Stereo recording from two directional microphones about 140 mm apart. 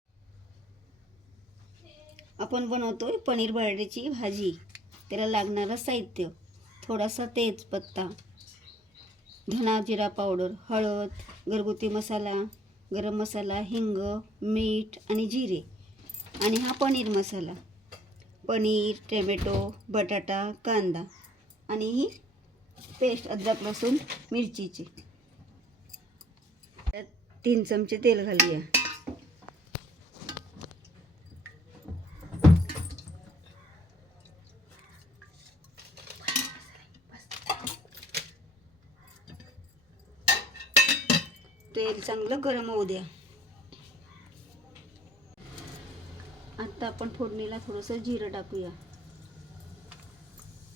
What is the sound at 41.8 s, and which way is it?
Speech, 40° right (ahead or behind).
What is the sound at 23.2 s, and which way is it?
Speech, 35° right (ahead or behind).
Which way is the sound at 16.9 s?
45° right (ahead or behind).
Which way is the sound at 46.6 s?
35° right (ahead or behind).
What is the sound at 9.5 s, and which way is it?
Speech, 50° right (ahead or behind).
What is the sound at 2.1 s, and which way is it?
Speech, 50° right (ahead or behind).